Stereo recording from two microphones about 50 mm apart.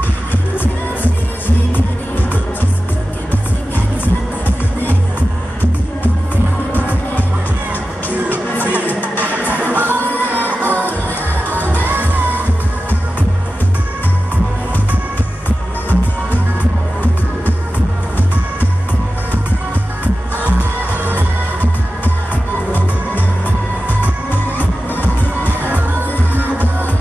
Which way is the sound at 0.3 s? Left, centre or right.
Left.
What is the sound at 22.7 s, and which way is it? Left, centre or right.
Music, left.